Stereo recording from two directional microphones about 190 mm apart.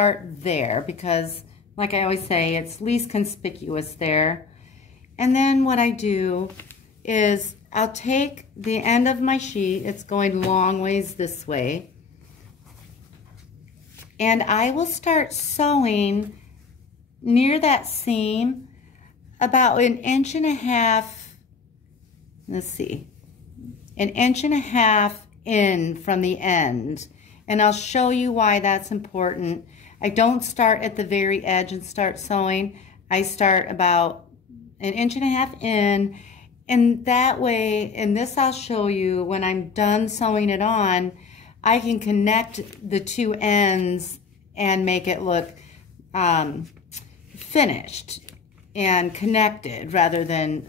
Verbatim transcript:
start there because, like I always say, it's least conspicuous there. And then what I do is I'll take the end of my sheet, it's going long ways this way, and I will start sewing near that seam about an inch and a half, let's see, an inch and a half in from the end. And I'll show you why that's important. I don't start at the very edge and start sewing. I start about an inch and a half in, and that way, and this I'll show you when I'm done sewing it on, I can connect the two ends and make it look um, finished and connected rather than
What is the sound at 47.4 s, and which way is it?
A woman's voice, 35° left (ahead or behind).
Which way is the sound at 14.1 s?
35° left (ahead or behind).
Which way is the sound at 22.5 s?
40° left (ahead or behind).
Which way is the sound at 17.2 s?
30° left (ahead or behind).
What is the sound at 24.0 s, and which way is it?
A woman's voice, 40° left (ahead or behind).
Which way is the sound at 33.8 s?
35° left (ahead or behind).